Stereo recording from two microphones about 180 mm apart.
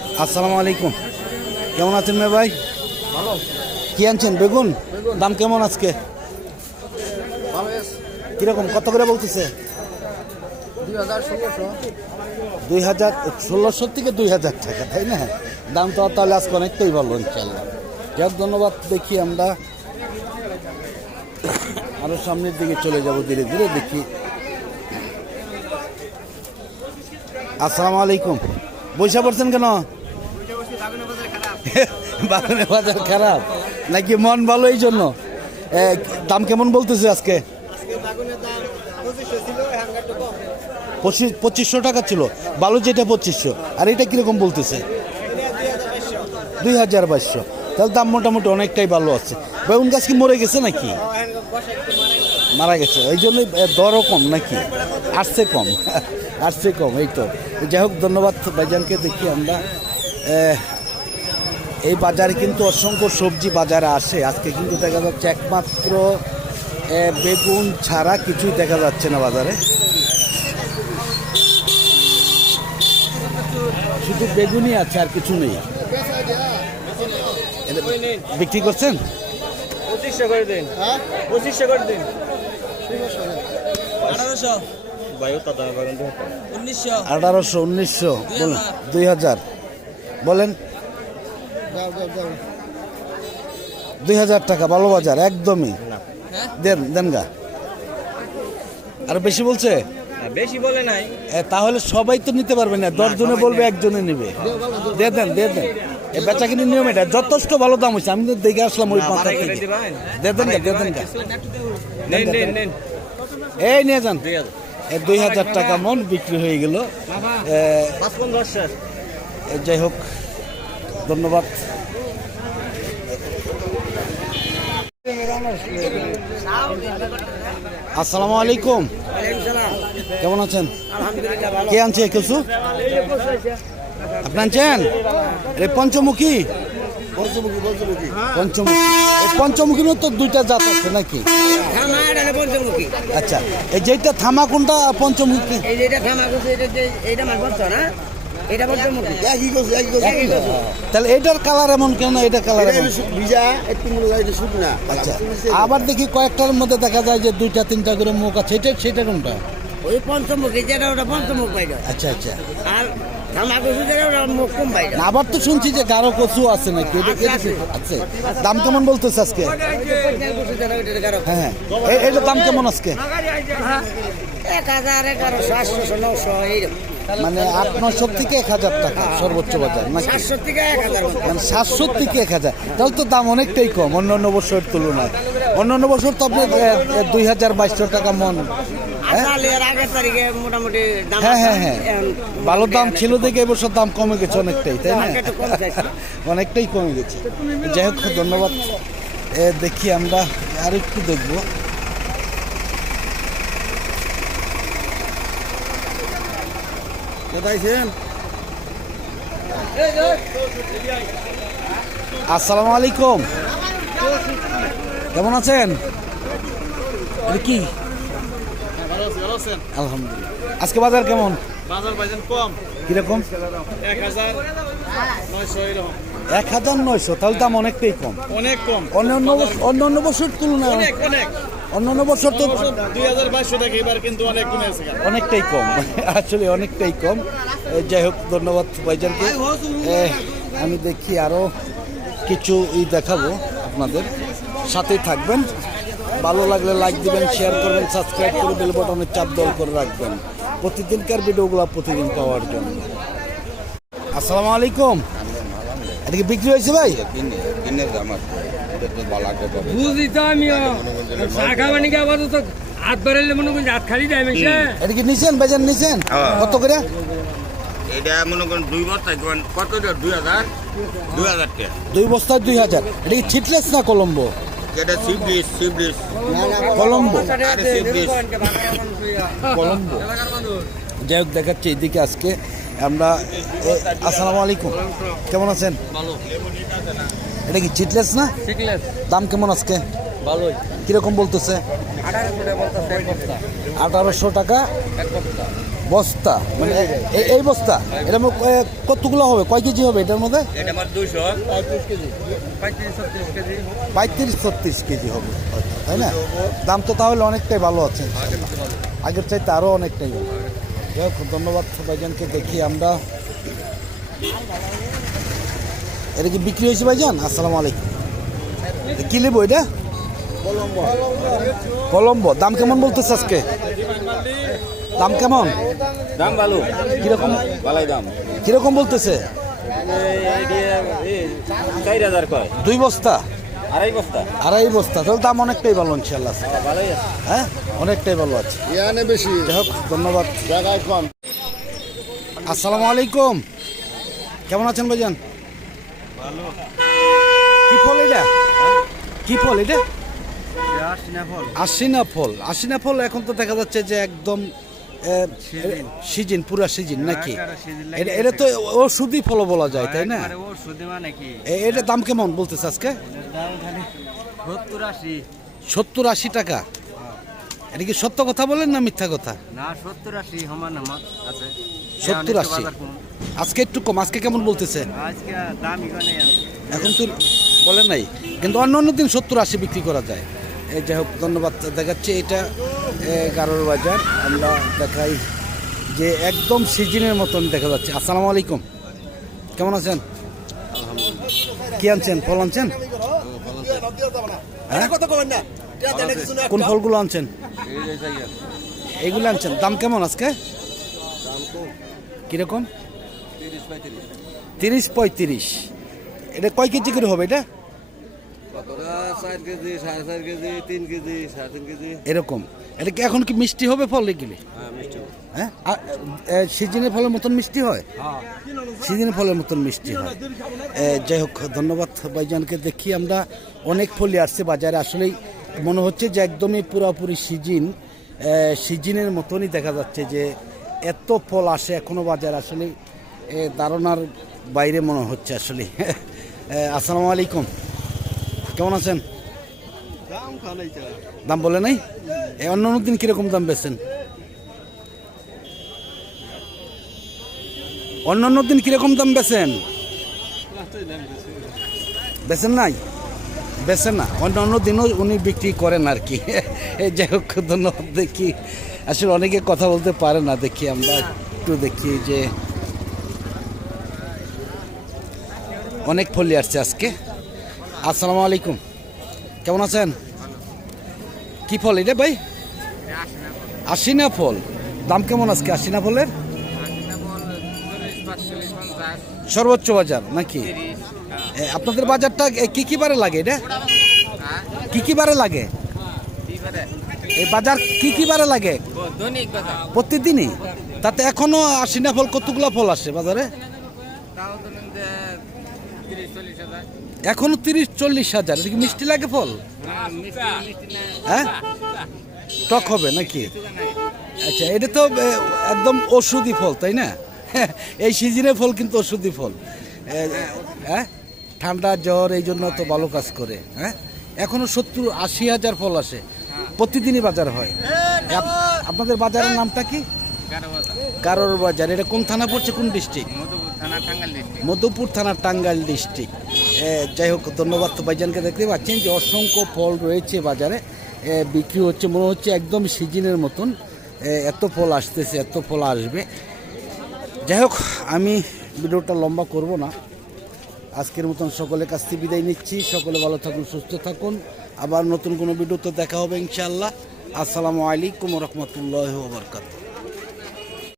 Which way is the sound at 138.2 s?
15° left (ahead or behind).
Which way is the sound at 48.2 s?
5° right (ahead or behind).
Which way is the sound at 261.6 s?
5° left (ahead or behind).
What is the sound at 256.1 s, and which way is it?
Speech, 20° right (ahead or behind).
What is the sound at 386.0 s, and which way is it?
Speech, 15° right (ahead or behind).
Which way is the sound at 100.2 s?
55° left (ahead or behind).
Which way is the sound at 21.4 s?
30° right (ahead or behind).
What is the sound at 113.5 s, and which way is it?
Speech, 10° right (ahead or behind).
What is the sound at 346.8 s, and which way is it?
Toot, 50° left (ahead or behind).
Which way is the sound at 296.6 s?
40° right (ahead or behind).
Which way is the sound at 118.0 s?
55° left (ahead or behind).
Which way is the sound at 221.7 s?
25° left (ahead or behind).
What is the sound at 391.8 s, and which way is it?
A man's voice, 15° right (ahead or behind).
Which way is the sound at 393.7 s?
50° right (ahead or behind).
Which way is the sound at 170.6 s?
65° right (ahead or behind).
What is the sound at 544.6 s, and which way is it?
Speech, 20° right (ahead or behind).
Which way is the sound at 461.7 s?
15° right (ahead or behind).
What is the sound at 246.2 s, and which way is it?
A man's voice, 20° left (ahead or behind).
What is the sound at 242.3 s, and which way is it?
Speech, 5° right (ahead or behind).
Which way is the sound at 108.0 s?
15° right (ahead or behind).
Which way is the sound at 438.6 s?
5° right (ahead or behind).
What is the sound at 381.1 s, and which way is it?
Speech, centre (ahead or behind).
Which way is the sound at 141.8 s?
60° right (ahead or behind).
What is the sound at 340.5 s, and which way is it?
Speech, 40° right (ahead or behind).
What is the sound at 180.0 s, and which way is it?
Speech, 55° right (ahead or behind).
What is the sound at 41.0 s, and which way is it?
A man's voice, 20° right (ahead or behind).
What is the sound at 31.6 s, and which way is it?
Music, 15° right (ahead or behind).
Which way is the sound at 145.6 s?
55° right (ahead or behind).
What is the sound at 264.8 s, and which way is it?
Speech, 25° right (ahead or behind).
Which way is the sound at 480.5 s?
40° right (ahead or behind).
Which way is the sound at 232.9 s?
60° left (ahead or behind).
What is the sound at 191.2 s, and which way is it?
Speech, 15° right (ahead or behind).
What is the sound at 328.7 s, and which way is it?
Speech, 10° right (ahead or behind).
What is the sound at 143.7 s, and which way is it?
Speech, 15° right (ahead or behind).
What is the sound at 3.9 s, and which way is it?
A man's voice, 25° right (ahead or behind).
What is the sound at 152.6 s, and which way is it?
Speech, 50° right (ahead or behind).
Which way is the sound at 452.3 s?
15° right (ahead or behind).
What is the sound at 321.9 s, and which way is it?
Speech, 15° right (ahead or behind).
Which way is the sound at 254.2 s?
5° right (ahead or behind).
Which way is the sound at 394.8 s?
55° right (ahead or behind).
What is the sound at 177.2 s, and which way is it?
Speech, 25° right (ahead or behind).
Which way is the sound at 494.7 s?
35° right (ahead or behind).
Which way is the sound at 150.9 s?
10° right (ahead or behind).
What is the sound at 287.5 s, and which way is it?
A man's voice, 20° right (ahead or behind).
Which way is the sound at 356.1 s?
Centre (ahead or behind).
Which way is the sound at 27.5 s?
20° right (ahead or behind).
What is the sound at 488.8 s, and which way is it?
Speech, 35° right (ahead or behind).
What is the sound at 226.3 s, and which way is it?
Speech, 10° left (ahead or behind).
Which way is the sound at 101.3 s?
5° left (ahead or behind).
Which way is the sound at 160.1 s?
40° right (ahead or behind).